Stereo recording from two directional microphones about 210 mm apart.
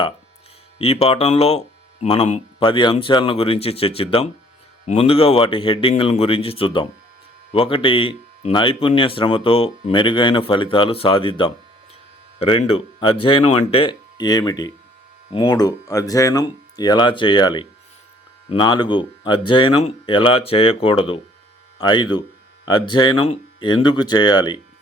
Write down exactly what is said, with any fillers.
ఈ పాఠంలో మనం పది అంశాలను గురించి చర్చిద్దాం. ముందుగా వాటి హెడ్డింగ్లను గురించి చూద్దాం. ఒకటి, నైపుణ్య శ్రమతో మెరుగైన ఫలితాలు సాధిద్దాం. రెండు, అధ్యయనం అంటే ఏమిటి? మూడు, అధ్యయనం ఎలా చేయాలి? నాలుగు, అధ్యయనం ఎలా చేయకూడదు? ఐదు, అధ్యయనం ఎందుకు చేయాలి?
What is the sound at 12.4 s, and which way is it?
Speech, 25° left (ahead or behind).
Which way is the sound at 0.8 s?
30° left (ahead or behind).